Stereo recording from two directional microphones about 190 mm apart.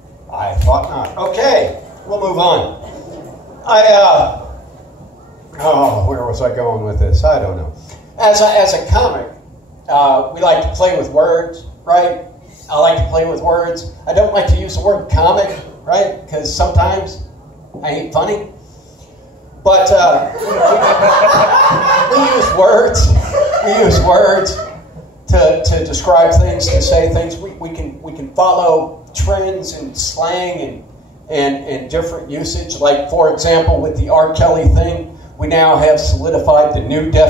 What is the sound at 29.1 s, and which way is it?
Speech, 20° left (ahead or behind).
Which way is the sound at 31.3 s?
20° left (ahead or behind).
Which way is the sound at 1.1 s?
20° left (ahead or behind).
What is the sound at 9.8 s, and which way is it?
A man's voice, 20° left (ahead or behind).